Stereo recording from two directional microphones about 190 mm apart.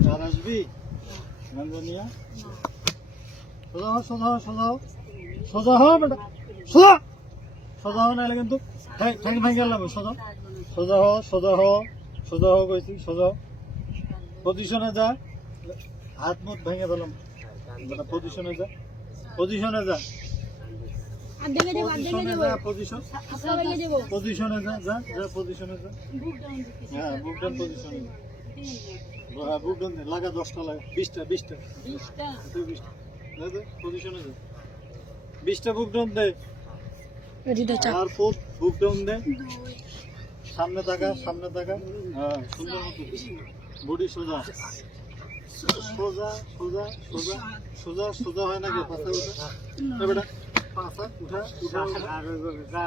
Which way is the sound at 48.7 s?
10° left (ahead or behind).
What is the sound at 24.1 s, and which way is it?
Speech, 10° left (ahead or behind).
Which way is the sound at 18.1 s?
15° left (ahead or behind).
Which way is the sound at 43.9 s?
5° left (ahead or behind).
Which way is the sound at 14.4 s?
25° left (ahead or behind).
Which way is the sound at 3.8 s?
20° left (ahead or behind).